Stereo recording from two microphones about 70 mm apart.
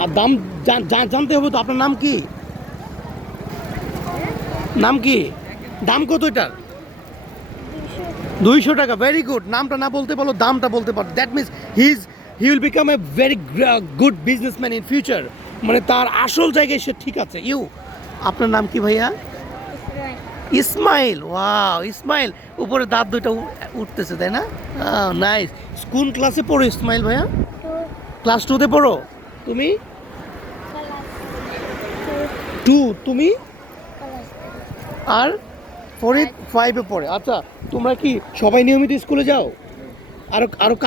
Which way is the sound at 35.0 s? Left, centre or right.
Left.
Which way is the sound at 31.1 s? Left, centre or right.
Centre.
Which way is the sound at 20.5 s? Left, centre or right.
Left.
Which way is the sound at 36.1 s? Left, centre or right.
Left.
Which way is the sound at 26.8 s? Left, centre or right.
Left.